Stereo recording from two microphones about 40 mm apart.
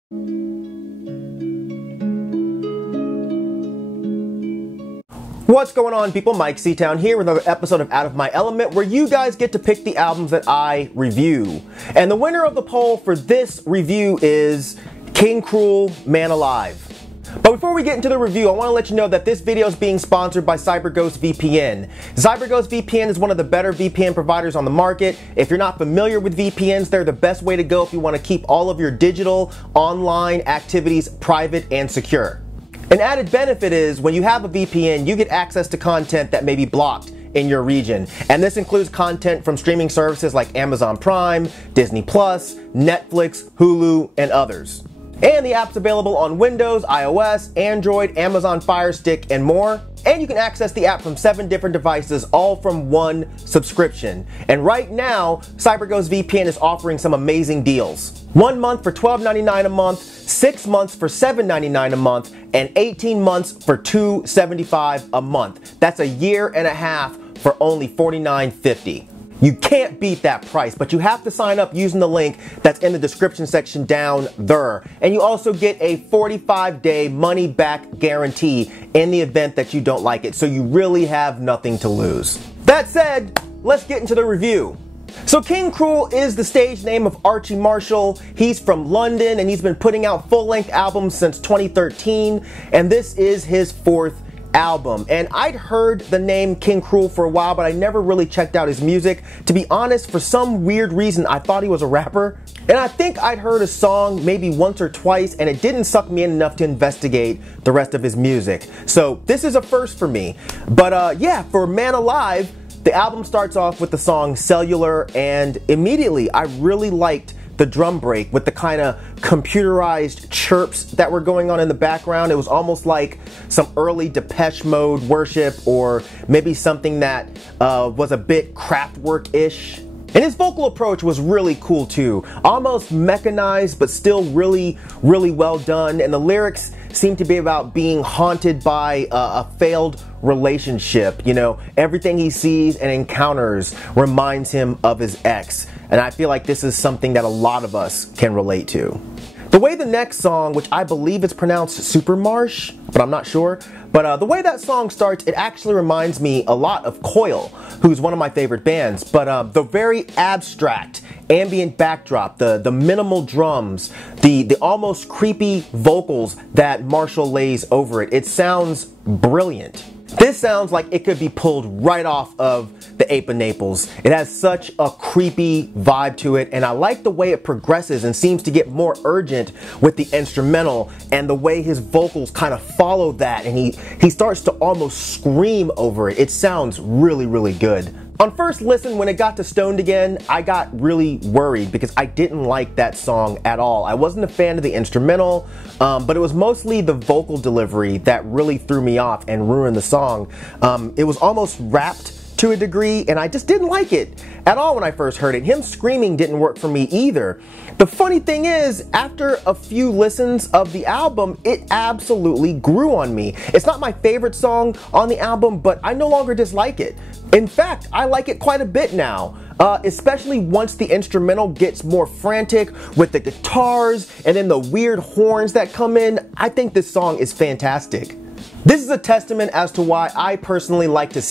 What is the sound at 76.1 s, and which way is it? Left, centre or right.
Speech, centre.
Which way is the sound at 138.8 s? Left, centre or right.
Centre.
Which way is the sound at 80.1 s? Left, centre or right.
Right.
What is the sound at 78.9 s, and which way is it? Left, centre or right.
Speech, centre.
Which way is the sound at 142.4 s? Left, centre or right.
Centre.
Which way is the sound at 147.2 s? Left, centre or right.
Centre.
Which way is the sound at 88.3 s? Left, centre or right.
Centre.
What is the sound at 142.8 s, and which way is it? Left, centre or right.
A man's voice, right.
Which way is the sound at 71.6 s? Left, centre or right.
Centre.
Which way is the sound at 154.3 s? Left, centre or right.
Centre.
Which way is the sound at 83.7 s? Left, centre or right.
Centre.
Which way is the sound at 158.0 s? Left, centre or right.
Centre.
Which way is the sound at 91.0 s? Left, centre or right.
Right.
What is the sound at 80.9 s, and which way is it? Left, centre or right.
Speech, centre.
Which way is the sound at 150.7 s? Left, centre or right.
Centre.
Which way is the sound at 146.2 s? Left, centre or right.
Right.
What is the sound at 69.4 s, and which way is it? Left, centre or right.
Speech, centre.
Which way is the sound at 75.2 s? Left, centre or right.
Right.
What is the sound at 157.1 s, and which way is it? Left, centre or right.
Speech, right.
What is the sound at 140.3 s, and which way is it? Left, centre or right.
A man's voice, right.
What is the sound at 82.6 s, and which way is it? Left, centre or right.
Speech, centre.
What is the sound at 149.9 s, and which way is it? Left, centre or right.
Speech, right.